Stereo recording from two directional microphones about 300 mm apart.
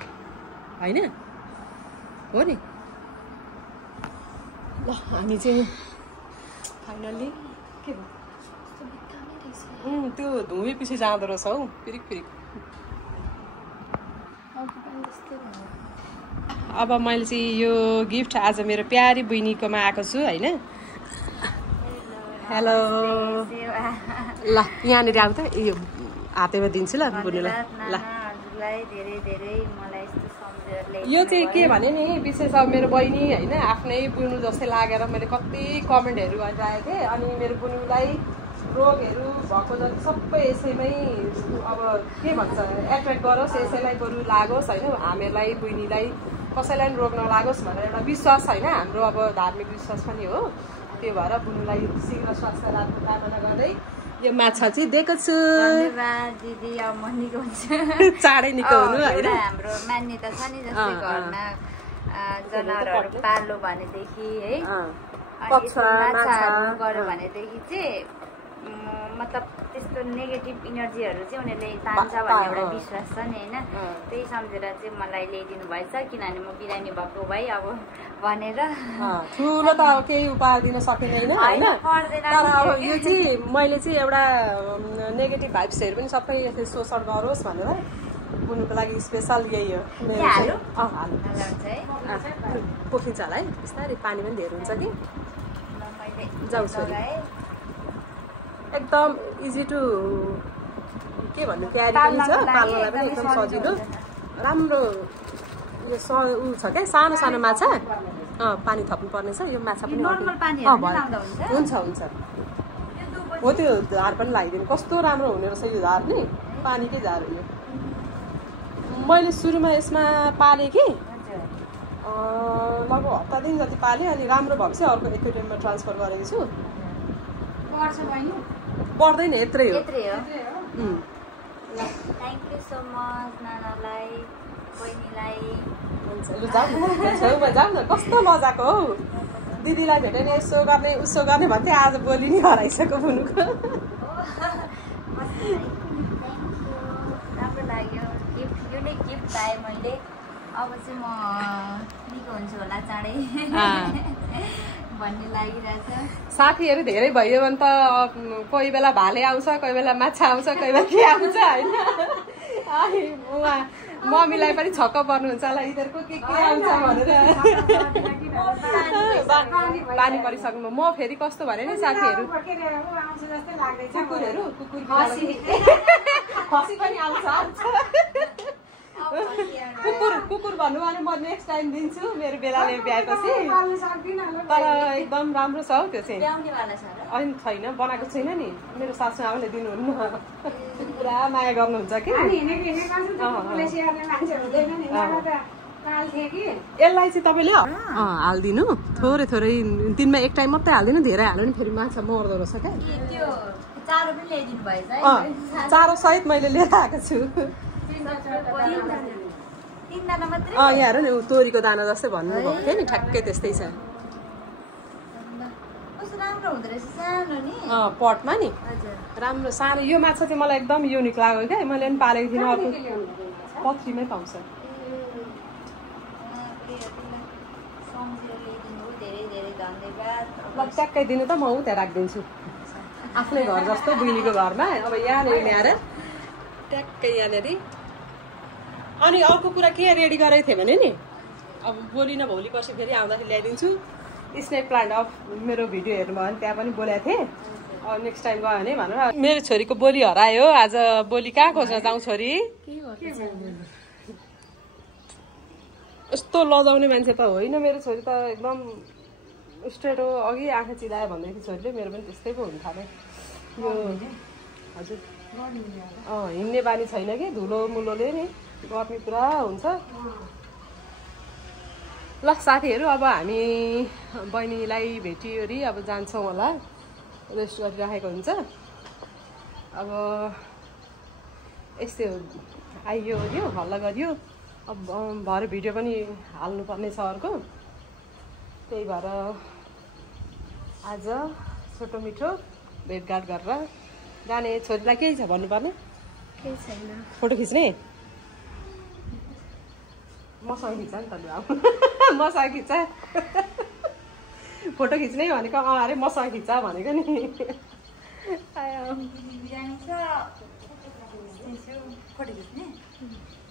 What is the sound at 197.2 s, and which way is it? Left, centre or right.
A woman's voice, right.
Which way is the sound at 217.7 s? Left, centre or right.
Centre.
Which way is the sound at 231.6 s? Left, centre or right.
Centre.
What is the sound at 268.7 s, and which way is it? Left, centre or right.
A woman's voice, centre.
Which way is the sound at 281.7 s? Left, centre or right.
Right.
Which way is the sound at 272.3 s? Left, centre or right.
Centre.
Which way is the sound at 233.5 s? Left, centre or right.
Left.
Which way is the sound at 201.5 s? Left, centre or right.
Centre.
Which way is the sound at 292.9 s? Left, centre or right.
Centre.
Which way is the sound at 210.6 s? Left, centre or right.
Centre.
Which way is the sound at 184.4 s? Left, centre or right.
Centre.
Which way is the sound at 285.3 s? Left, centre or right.
Centre.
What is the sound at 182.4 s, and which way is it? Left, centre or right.
A woman's voice, centre.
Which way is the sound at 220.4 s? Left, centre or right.
Centre.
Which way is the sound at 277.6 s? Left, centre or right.
Centre.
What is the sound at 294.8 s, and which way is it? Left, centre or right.
A woman's voice, right.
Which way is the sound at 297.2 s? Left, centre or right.
Centre.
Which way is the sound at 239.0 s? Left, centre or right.
Right.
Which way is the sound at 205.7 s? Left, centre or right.
Centre.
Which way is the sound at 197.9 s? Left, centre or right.
Centre.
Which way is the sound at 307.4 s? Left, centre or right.
Centre.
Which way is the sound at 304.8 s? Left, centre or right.
Centre.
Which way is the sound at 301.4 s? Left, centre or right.
Centre.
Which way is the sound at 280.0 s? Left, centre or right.
Centre.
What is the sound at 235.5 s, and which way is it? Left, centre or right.
A woman's voice, right.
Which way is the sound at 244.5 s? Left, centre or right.
Centre.